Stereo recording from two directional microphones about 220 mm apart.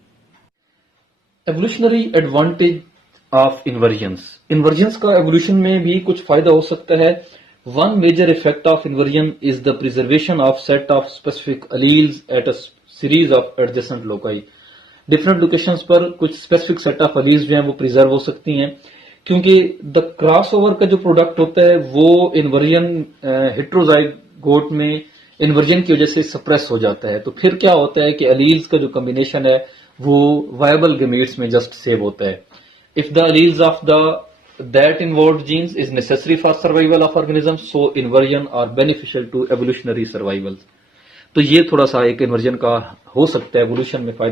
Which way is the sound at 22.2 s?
20° right (ahead or behind).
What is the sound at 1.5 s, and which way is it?
Speech, 20° right (ahead or behind).